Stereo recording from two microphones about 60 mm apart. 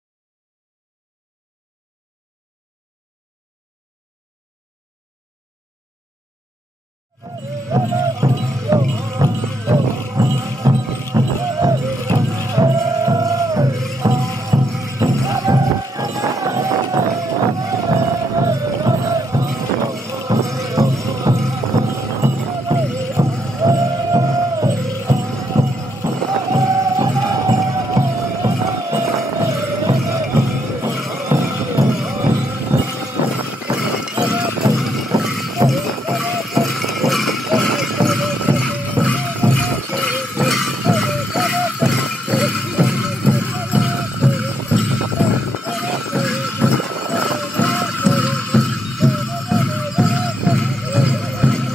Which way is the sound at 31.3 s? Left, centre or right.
Right.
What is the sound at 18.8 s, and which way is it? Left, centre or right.
Music, right.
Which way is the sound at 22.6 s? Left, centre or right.
Right.